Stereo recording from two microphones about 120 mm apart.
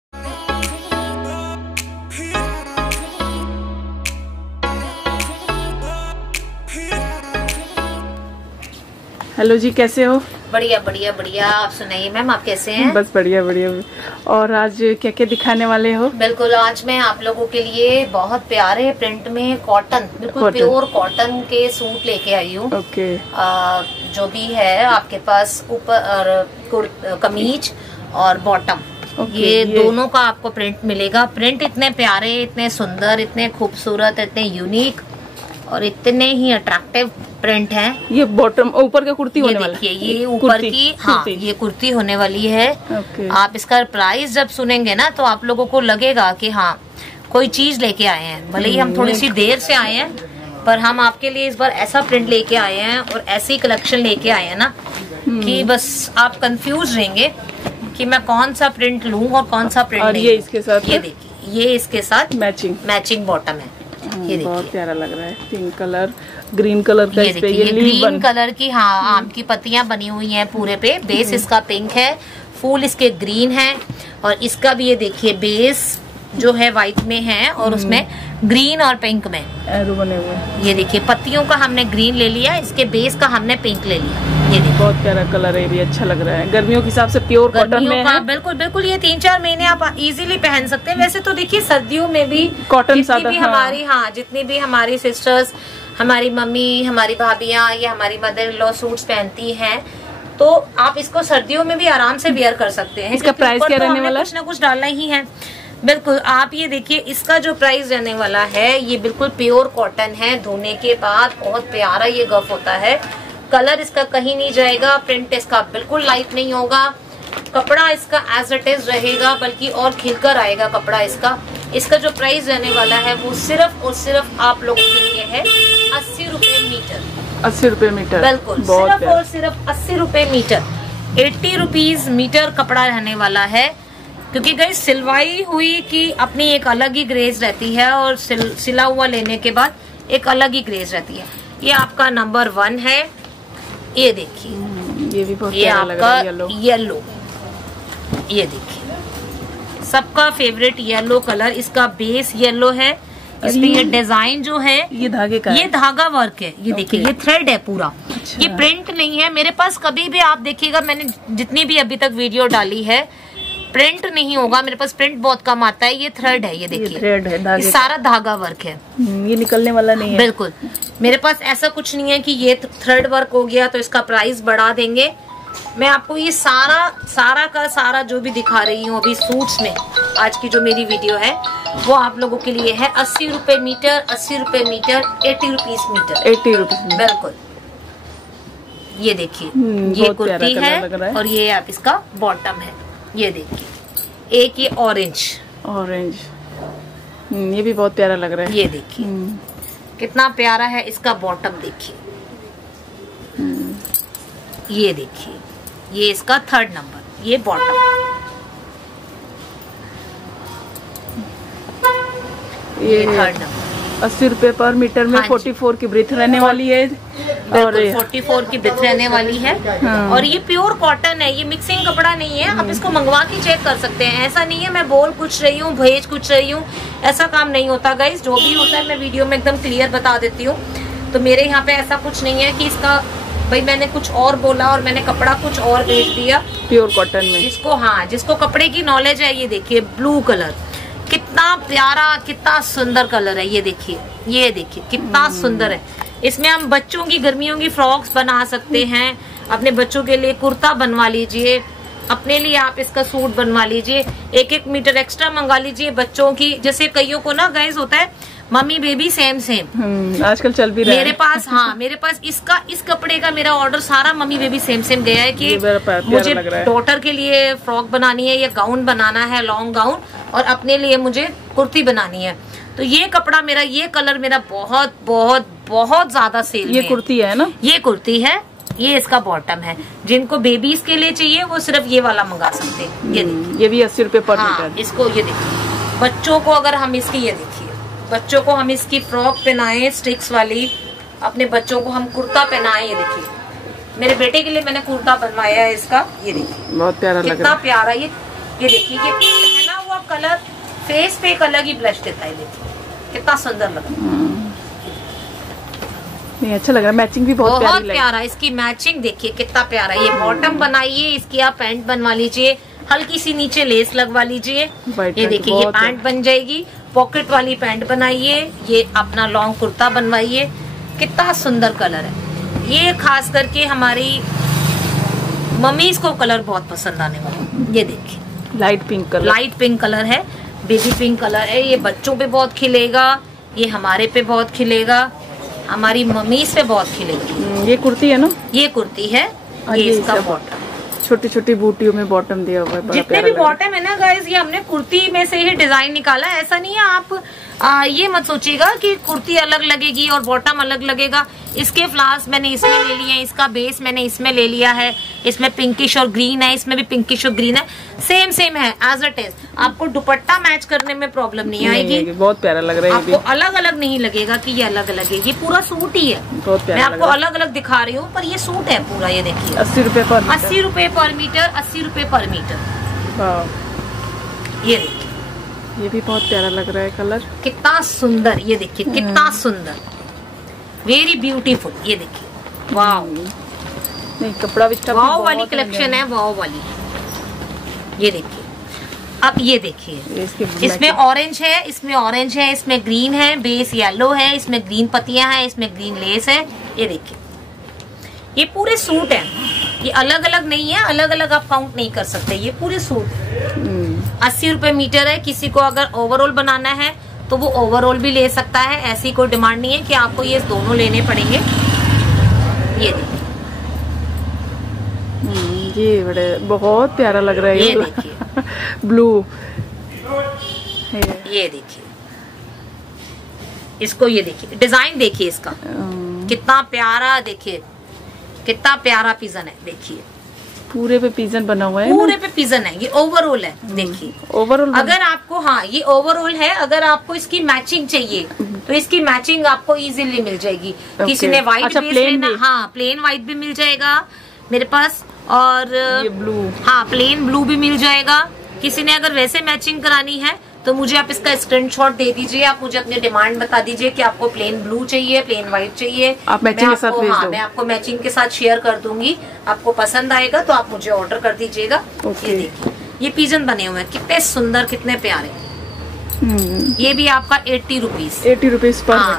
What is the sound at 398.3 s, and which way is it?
A woman's voice, centre (ahead or behind).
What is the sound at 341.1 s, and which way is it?
Speech, 15° left (ahead or behind).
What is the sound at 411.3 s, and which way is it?
Vehicle, 40° right (ahead or behind).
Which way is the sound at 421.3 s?
5° right (ahead or behind).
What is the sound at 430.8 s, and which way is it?
Speech, 5° right (ahead or behind).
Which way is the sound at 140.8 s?
5° left (ahead or behind).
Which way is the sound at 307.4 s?
5° left (ahead or behind).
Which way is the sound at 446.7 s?
Centre (ahead or behind).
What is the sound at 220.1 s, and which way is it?
A woman's voice, 5° left (ahead or behind).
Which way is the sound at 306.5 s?
15° left (ahead or behind).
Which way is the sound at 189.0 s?
Centre (ahead or behind).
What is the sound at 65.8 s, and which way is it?
Speech, 5° right (ahead or behind).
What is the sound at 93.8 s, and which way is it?
A woman's voice, centre (ahead or behind).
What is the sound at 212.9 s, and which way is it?
A woman's voice, 5° left (ahead or behind).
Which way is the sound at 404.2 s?
Centre (ahead or behind).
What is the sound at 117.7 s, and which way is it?
A woman's voice, centre (ahead or behind).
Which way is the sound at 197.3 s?
5° left (ahead or behind).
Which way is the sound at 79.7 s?
15° left (ahead or behind).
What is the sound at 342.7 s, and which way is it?
A woman's voice, 10° right (ahead or behind).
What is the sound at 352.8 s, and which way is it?
A woman's voice, centre (ahead or behind).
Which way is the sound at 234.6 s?
Centre (ahead or behind).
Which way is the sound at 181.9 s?
5° left (ahead or behind).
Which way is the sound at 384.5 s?
5° right (ahead or behind).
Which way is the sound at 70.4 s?
5° left (ahead or behind).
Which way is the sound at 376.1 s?
Centre (ahead or behind).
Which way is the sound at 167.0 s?
15° left (ahead or behind).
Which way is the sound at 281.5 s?
Centre (ahead or behind).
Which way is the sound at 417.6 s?
5° right (ahead or behind).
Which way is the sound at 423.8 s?
5° right (ahead or behind).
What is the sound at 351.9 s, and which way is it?
Speech, 5° left (ahead or behind).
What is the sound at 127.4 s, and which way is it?
A woman's voice, 5° left (ahead or behind).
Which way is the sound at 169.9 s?
Centre (ahead or behind).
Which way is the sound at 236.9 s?
5° right (ahead or behind).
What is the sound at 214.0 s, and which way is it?
A woman's voice, 15° left (ahead or behind).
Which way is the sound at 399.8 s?
Centre (ahead or behind).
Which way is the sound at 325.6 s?
Centre (ahead or behind).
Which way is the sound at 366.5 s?
Centre (ahead or behind).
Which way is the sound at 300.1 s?
5° right (ahead or behind).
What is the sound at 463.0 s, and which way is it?
Speech, centre (ahead or behind).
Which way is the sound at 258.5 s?
5° left (ahead or behind).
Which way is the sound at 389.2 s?
5° right (ahead or behind).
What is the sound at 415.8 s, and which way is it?
Speech, 5° left (ahead or behind).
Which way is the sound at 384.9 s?
10° left (ahead or behind).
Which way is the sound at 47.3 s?
5° left (ahead or behind).